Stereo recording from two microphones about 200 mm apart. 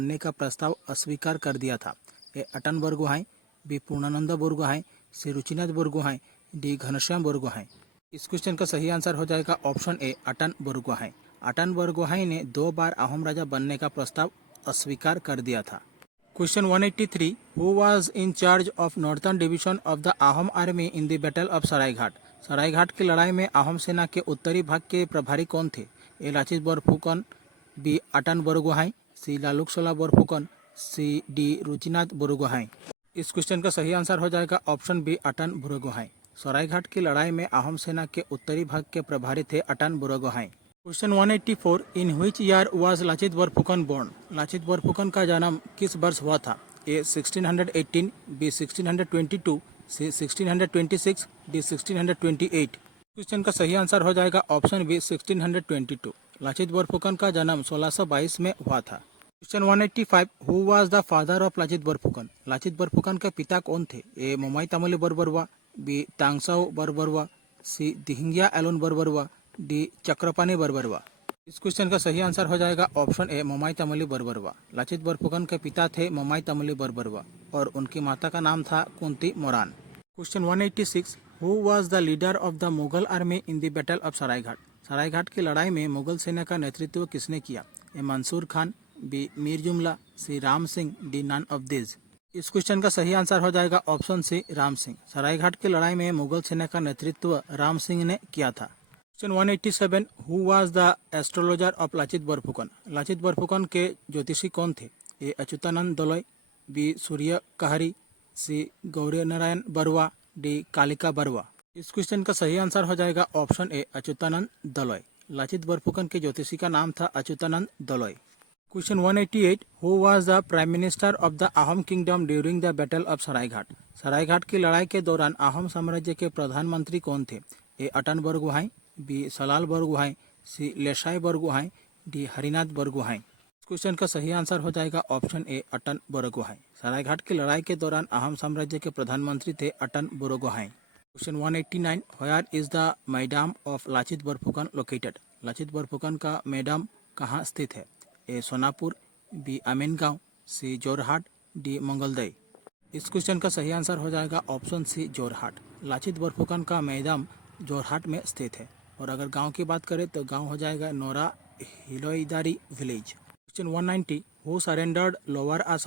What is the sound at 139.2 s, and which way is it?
Speech, 45° right (ahead or behind).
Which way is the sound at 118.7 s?
45° right (ahead or behind).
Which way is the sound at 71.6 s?
50° right (ahead or behind).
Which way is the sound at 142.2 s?
50° right (ahead or behind).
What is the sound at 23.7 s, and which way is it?
Speech, 55° right (ahead or behind).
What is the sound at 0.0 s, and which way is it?
Speech, 45° right (ahead or behind).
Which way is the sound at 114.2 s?
45° right (ahead or behind).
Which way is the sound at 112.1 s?
50° right (ahead or behind).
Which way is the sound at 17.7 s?
65° right (ahead or behind).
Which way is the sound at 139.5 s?
60° right (ahead or behind).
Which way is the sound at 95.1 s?
50° right (ahead or behind).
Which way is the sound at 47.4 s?
50° right (ahead or behind).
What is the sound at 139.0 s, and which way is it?
Speech, 60° right (ahead or behind).